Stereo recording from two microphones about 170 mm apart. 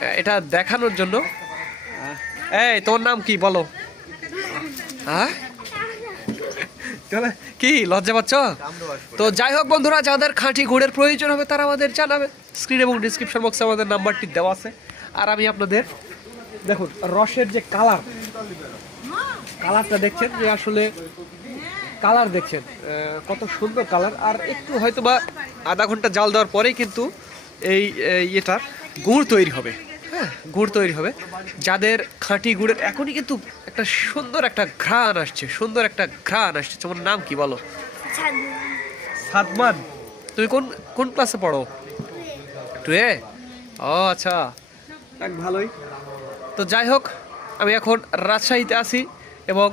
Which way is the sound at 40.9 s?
10° right (ahead or behind).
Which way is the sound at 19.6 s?
40° left (ahead or behind).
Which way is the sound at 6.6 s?
10° right (ahead or behind).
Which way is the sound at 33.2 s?
5° left (ahead or behind).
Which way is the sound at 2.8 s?
25° right (ahead or behind).